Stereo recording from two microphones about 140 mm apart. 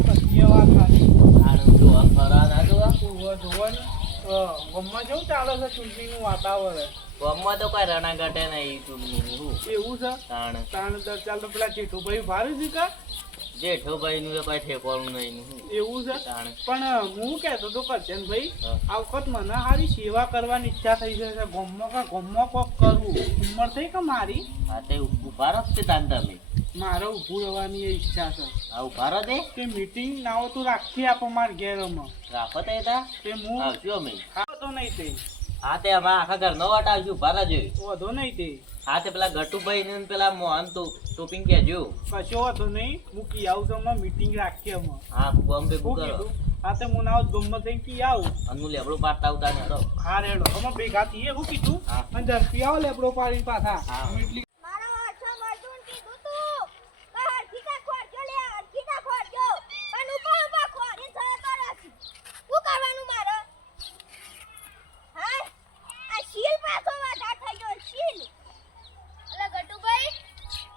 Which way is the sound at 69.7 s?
45° right (ahead or behind).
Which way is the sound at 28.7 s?
25° right (ahead or behind).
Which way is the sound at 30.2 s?
15° right (ahead or behind).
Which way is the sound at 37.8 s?
10° right (ahead or behind).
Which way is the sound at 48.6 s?
30° right (ahead or behind).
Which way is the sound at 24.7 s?
35° right (ahead or behind).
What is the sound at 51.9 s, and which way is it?
Speech, 20° right (ahead or behind).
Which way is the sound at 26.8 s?
15° right (ahead or behind).